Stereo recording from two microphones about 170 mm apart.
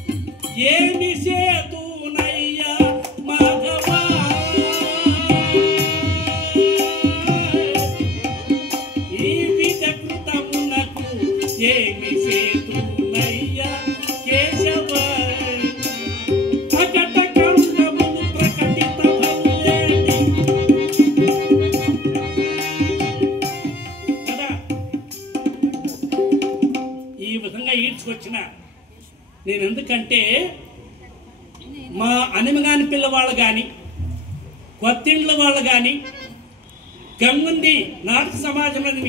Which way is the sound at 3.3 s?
85° right.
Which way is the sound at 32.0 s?
90° right.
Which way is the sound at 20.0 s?
90° right.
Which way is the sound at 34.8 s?
90° right.